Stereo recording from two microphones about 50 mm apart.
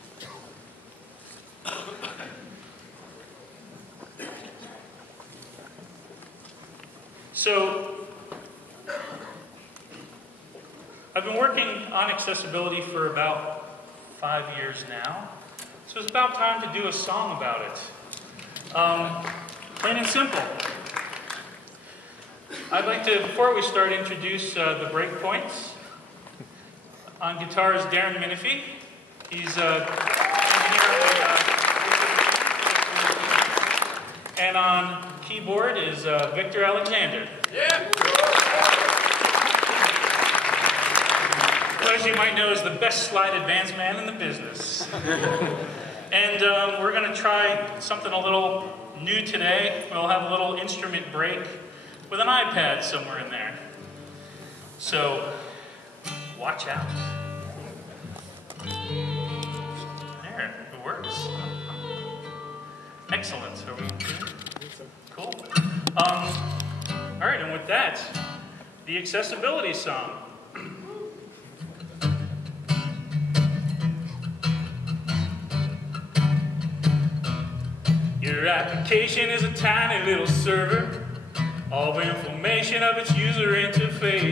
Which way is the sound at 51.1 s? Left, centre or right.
Right.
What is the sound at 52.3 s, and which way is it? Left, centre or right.
Speech, centre.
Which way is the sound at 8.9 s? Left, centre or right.
Centre.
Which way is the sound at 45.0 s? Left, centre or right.
Left.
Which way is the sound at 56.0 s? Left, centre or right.
Right.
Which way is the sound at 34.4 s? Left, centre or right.
Right.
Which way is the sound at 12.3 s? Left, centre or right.
Right.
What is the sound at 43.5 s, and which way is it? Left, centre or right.
Speech, right.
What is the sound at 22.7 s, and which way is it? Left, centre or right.
A man's voice, right.